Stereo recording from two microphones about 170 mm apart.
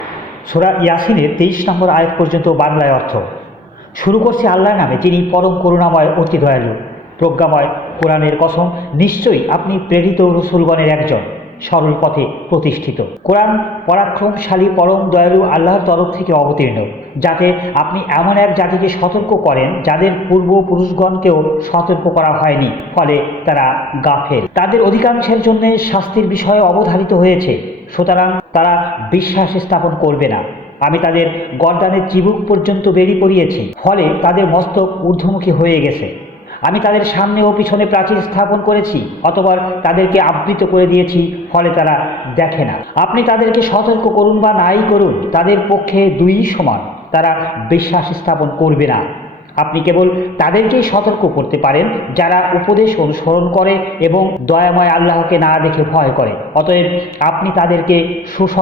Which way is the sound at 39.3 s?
55° left (ahead or behind).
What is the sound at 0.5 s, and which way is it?
A man's voice, 55° left (ahead or behind).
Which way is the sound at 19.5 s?
55° left (ahead or behind).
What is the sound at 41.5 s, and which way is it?
A man's voice, 50° left (ahead or behind).